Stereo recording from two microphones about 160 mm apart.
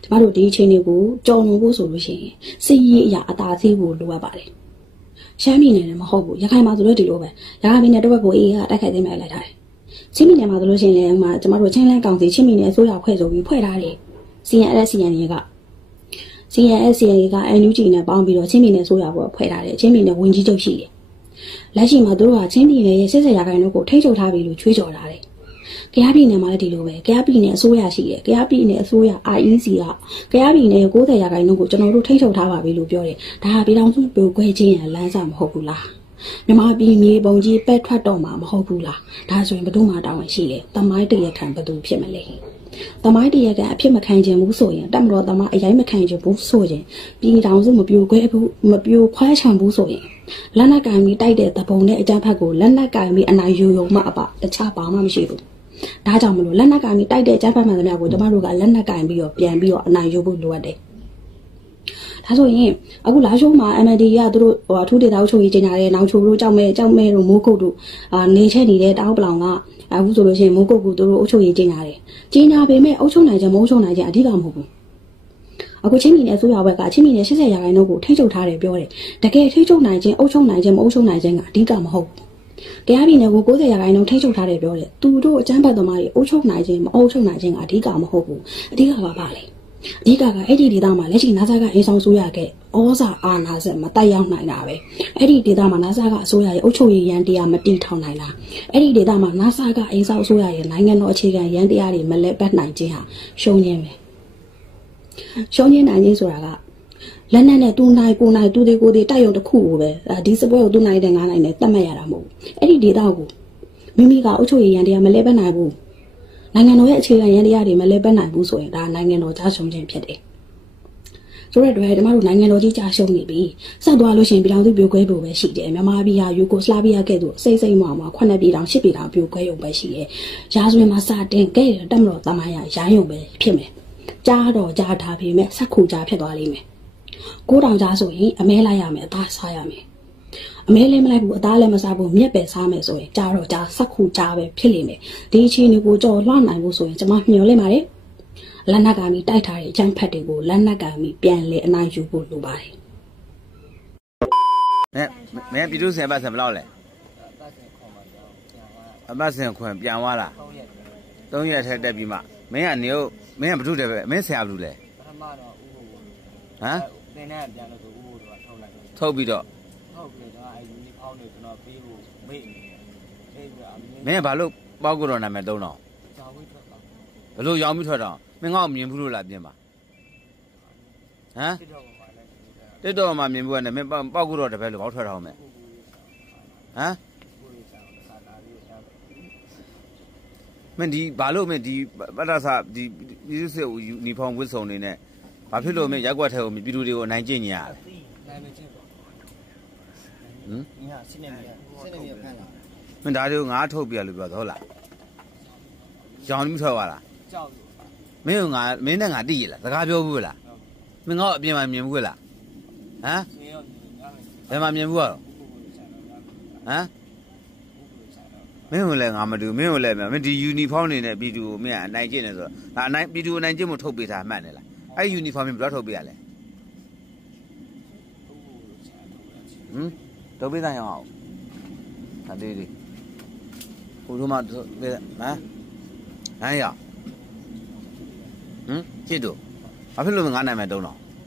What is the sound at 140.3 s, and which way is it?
Speech, centre (ahead or behind).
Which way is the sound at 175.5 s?
30° right (ahead or behind).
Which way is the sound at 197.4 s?
25° right (ahead or behind).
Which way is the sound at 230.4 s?
15° right (ahead or behind).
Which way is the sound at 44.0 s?
Centre (ahead or behind).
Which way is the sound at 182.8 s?
25° right (ahead or behind).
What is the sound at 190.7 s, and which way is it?
A man's voice, 25° right (ahead or behind).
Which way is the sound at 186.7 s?
25° right (ahead or behind).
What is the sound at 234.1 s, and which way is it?
A man's voice, 25° right (ahead or behind).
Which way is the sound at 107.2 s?
Centre (ahead or behind).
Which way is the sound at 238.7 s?
25° right (ahead or behind).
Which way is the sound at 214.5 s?
30° right (ahead or behind).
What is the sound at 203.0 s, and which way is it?
Speech, 20° right (ahead or behind).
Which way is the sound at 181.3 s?
25° right (ahead or behind).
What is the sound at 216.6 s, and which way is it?
Speech, 25° right (ahead or behind).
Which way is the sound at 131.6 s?
Centre (ahead or behind).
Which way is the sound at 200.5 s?
30° right (ahead or behind).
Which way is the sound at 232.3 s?
15° right (ahead or behind).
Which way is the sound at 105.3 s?
Centre (ahead or behind).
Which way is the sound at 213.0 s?
25° right (ahead or behind).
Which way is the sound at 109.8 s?
Centre (ahead or behind).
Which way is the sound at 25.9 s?
Centre (ahead or behind).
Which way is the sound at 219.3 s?
20° right (ahead or behind).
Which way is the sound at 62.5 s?
Centre (ahead or behind).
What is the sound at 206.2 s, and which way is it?
A man's voice, 25° right (ahead or behind).